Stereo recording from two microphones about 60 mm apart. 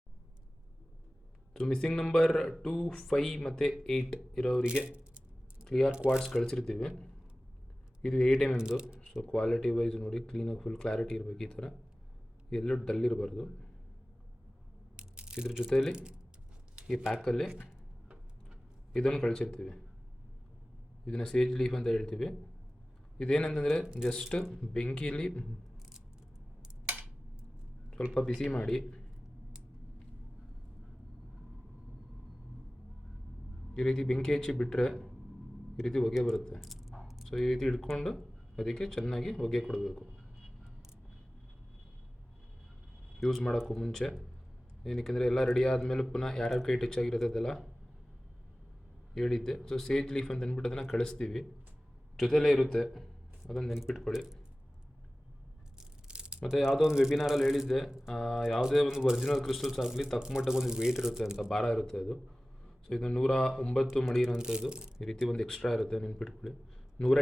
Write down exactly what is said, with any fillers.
So missing number two five ಮತ್ತು eight ಇರೋರಿಗೆ clear quads ಕಳಿಸಿರ್ತೀವಿ. ಇದು eight M ಎಮ್ದು. So quality wise ನೋಡಿ, ಕ್ಲೀನಾಗಿ ಫುಲ್ ಕ್ಲಾರಿಟಿ ಇರಬೇಕು. ಈ ಥರ ಎಲ್ಲೂ ಡಲ್ ಇರಬಾರ್ದು. ಇದ್ರ ಜೊತೆಯಲ್ಲಿ ಈ ಪ್ಯಾಕಲ್ಲಿ ಇದನ್ನು ಕಳಿಸಿರ್ತೀವಿ. ಇದನ್ನು ಸೇಜ್ ಲೀಫ್ ಅಂತ ಹೇಳ್ತೀವಿ. ಇದೇನಂತಂದರೆ ಜಸ್ಟ್ ಬೆಂಕಿಯಲ್ಲಿ ಸ್ವಲ್ಪ ಬಿಸಿ ಮಾಡಿ ಈ ರೀತಿ ಬೆಂಕಿ ಹಚ್ಚಿ ಬಿಟ್ಟರೆ ಈ ರೀತಿ ಹೊಗೆ ಬರುತ್ತೆ. ಸೊ ಈ ರೀತಿ ಹಿಡ್ಕೊಂಡು ಅದಕ್ಕೆ ಚೆನ್ನಾಗಿ ಹೊಗೆ ಕೊಡಬೇಕು. ಯೂಸ್ ಮಾಡೋಕ್ಕೂ ಮುಂಚೆ, ಏನಕ್ಕೆಂದರೆ ಎಲ್ಲ ರೆಡಿ ಆದಮೇಲೆ ಪುನಃ ಯಾರ್ಯಾರ ಕೈ ಟಚ್ ಆಗಿರೋದಲ್ಲ ಹೇಳಿದ್ದೆ. ಸೊ ಸೇಜ್ ಲೀಫ್ ಅಂತ ಅಂದ್ಬಿಟ್ಟು ಅದನ್ನು ಕಳಿಸ್ತೀವಿ, ಜೊತೆಲೇ ಇರುತ್ತೆ, ಅದನ್ನು ನೆನ್ಪಿಟ್ಕೊಳ್ಳಿ. ಮತ್ತು ಯಾವುದೋ ಒಂದು ವೆಬಿನಾರಲ್ಲಿ ಹೇಳಿದ್ದೆ, ಯಾವುದೇ ಒಂದು ಒರಿಜಿನಲ್ ಕ್ರಿಸ್ಟಲ್ಸ್ ಆಗಲಿ ತಕ್ಕ ಮಟ್ಟಿಗೆ ಒಂದು ವೆಯ್ಟ್ ಇರುತ್ತೆ ಅಂತ, ಭಾರ ಇರುತ್ತೆ ಅದು. ಸೊ ಇದು ನೂರ ಒಂಬತ್ತು ಮಡಿ ಇರೋಂಥದ್ದು. ಈ ರೀತಿ ಒಂದು ಎಕ್ಸ್ಟ್ರಾ ಇರುತ್ತೆ, ನೆನ್ಪಿಟ್ಕೊಳ್ಳಿ. ನೂರ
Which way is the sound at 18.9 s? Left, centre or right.
Centre.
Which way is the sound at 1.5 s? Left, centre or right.
Centre.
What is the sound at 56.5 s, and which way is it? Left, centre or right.
A man's voice, centre.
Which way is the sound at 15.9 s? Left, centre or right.
Centre.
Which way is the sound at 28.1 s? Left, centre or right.
Centre.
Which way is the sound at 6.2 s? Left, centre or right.
Centre.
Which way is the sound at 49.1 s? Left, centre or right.
Centre.